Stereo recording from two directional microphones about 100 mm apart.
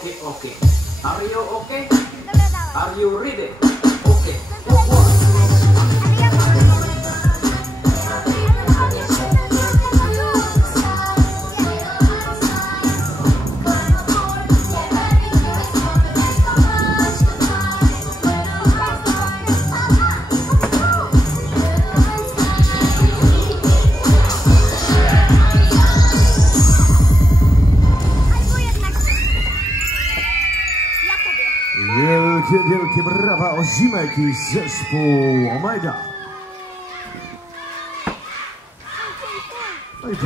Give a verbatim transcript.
Okay, okay. Are you okay? Are you ready? Okay. Wielkie, wielkie brawa Ozimek i zespół Omega.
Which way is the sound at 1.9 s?
35° left (ahead or behind).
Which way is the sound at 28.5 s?
5° left (ahead or behind).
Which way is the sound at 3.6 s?
40° left (ahead or behind).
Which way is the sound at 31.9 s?
30° left (ahead or behind).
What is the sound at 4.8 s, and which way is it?
Music, 40° left (ahead or behind).